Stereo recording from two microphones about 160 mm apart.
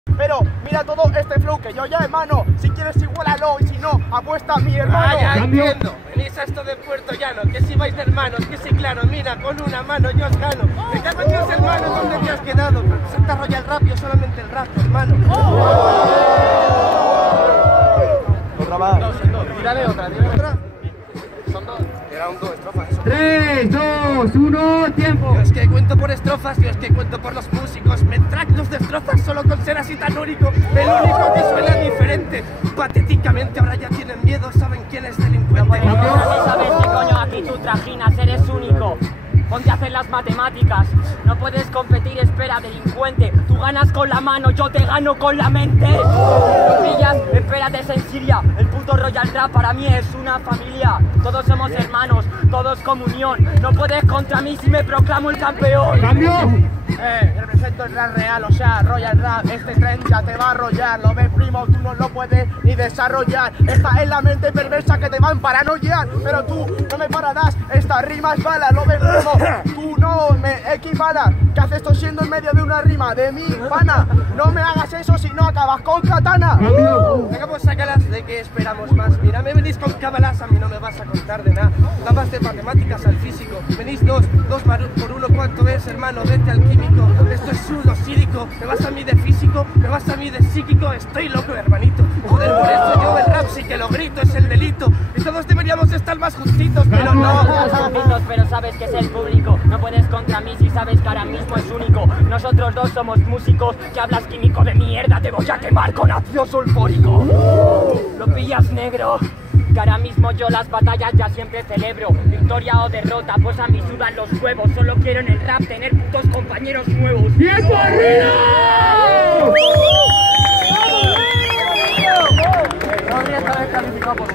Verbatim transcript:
Pero mira todo este flow que yo ya, hermano. Si quieres igualalo y si no, apuesta a mi hermano. Ah, ya entiendo. Venís a esto de Puerto Llano, que si vais de hermanos, que si claro, mira, con una mano yo os gano. Me cago en Dios, hermano, ¿dónde te has quedado? Santa Royal Rap, yo solamente el rap, hermano. Otra más. Tírale otra, tírale otra. Son dos. Era un dos estrofas eso. tres, dos, uno, tiempo. Yo es que cuento por estrofas, yo es que cuento por los músicos. Me track los destrozas solo con ser así tan único. El único que suena diferente. Patéticamente ahora ya tienen miedo, saben quién es delincuente. No puedes saber qué coño aquí tú trajinas, eres único. Ponte a hacer las matemáticas, no puedes competir, espera, delincuente. Tú ganas con la mano, yo te gano con la mente. ¿Tú pillas? Espérate, sencilla. El puto Royal Rap para mí es una familia. Todos somos hermanos, todos comunión. No puedes contra mí si me proclamo el campeón. ¡Cambio! Eh, represento el rap real, o sea, Royal Rap. Este tren ya te va a arrollar. Lo ves, primo, tú no lo puedes ni desarrollar. Esta es la mente perversa que te va a paranoiar. Pero tú no me pararás, esta rima es bala. Lo ves, primo, tú no me equiparas. ¿Qué haces esto siendo en medio de una rima de mi pana? No me hagas eso si no acabas con katana. Hagamos sácalas, ¿de qué esperamos más? Mira, me venís con cábalas, a mí no me vas a contar de nada. Dabas de matemáticas al físico. Venís dos, dos por uno, ¿cuánto es, hermano? Vete al químico. Esto es pseudocírico. Me vas a mí de físico, me vas a mí de psíquico. Estoy loco, hermanito. Joder, por eso yo el rap sí que lo grito, es el delito. Y todos deberíamos estar más juntitos, pero no. Juntitos, pero sabes que es el público. No puedes contra mí si sabes que ahora mismo es único. Nosotros dos somos músicos. Que hablas químico de mierda, te voy a quemar con ácido sulfúrico. Lo pillas, negro. Que ahora mismo yo las batallas ya siempre celebro. Victoria o derrota, pues a mí sudan los huevos. Solo quiero en el rap tener putos compañeros nuevos. ¡Tiempo arriba! No habría que haber calificado por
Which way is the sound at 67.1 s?
10° right (ahead or behind).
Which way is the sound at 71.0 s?
10° right (ahead or behind).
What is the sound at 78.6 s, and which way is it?
Speech, 5° left (ahead or behind).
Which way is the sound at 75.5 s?
Centre (ahead or behind).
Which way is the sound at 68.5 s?
Centre (ahead or behind).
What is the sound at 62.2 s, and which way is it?
Speech, 5° right (ahead or behind).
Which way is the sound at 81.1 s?
5° left (ahead or behind).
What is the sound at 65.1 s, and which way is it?
Speech, 30° right (ahead or behind).